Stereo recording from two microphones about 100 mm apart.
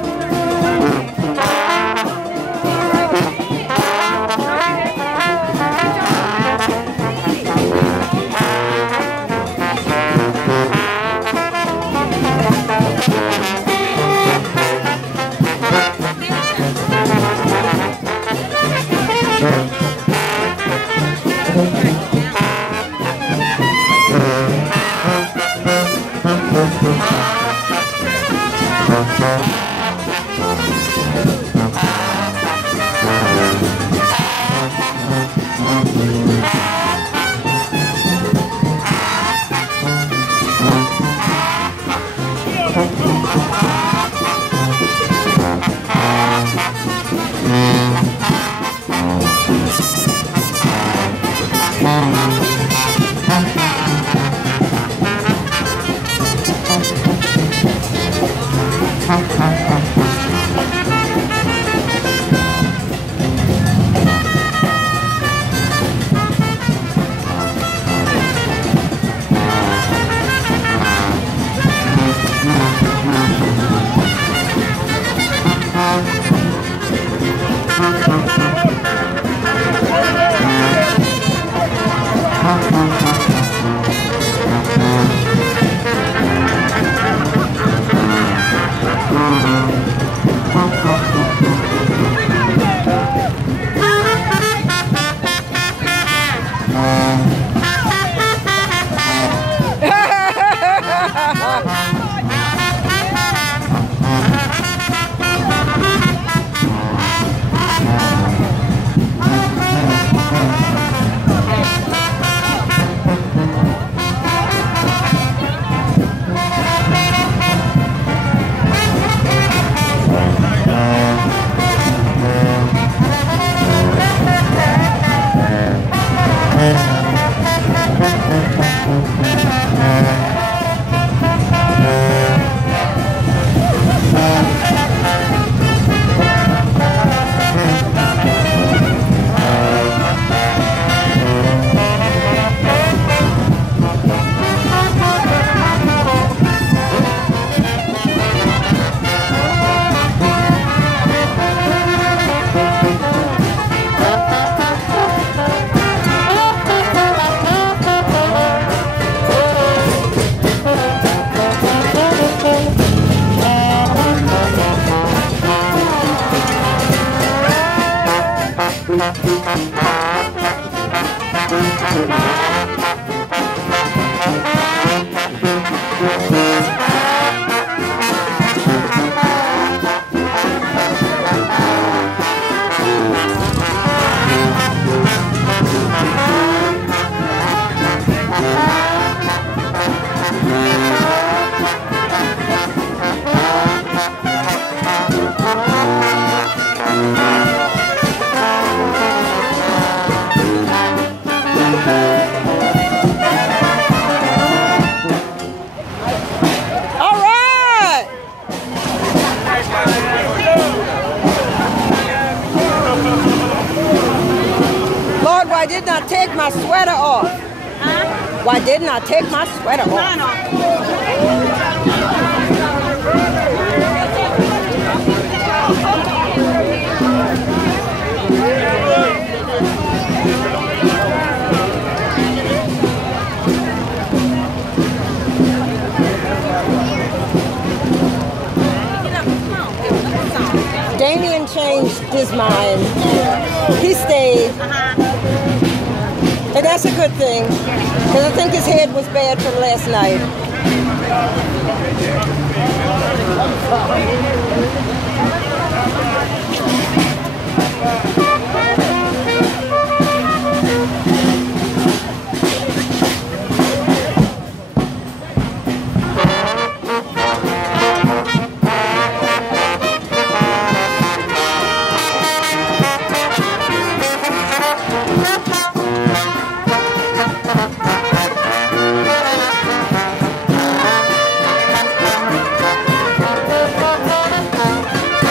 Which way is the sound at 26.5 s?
15° right (ahead or behind).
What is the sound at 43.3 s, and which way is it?
Music, 15° right (ahead or behind).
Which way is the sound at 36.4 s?
25° right (ahead or behind).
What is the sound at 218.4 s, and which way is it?
Speech, 10° left (ahead or behind).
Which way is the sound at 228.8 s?
15° right (ahead or behind).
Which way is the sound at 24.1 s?
Centre (ahead or behind).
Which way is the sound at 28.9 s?
10° right (ahead or behind).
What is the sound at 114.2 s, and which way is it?
Music, 30° left (ahead or behind).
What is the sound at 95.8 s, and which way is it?
Music, 5° left (ahead or behind).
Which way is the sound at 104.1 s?
10° left (ahead or behind).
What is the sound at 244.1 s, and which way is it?
Speech, 10° right (ahead or behind).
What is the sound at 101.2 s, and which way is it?
Music, 5° left (ahead or behind).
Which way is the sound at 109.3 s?
30° left (ahead or behind).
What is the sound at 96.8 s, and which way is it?
Music, 20° left (ahead or behind).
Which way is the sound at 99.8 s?
5° left (ahead or behind).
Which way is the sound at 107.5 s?
25° left (ahead or behind).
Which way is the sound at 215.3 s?
10° left (ahead or behind).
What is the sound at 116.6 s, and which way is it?
Vehicle, 35° left (ahead or behind).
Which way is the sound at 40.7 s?
25° right (ahead or behind).